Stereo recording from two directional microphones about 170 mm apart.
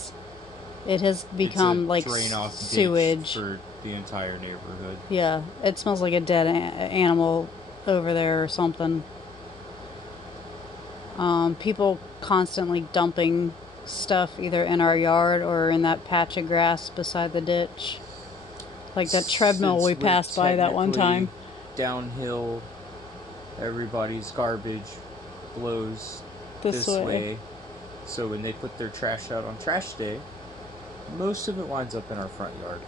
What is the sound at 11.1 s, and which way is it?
Speech, 25° left (ahead or behind).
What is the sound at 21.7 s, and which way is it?
Speech, 20° right (ahead or behind).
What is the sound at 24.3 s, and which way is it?
Speech, 25° right (ahead or behind).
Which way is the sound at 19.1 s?
35° left (ahead or behind).